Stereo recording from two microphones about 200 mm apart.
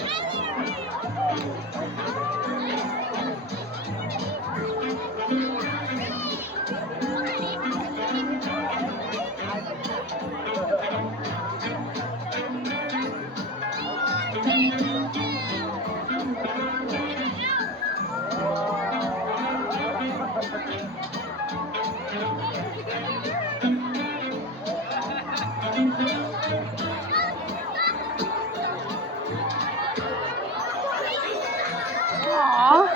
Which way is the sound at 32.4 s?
5° right (ahead or behind).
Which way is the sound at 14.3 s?
55° right (ahead or behind).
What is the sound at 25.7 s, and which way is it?
Music, 55° right (ahead or behind).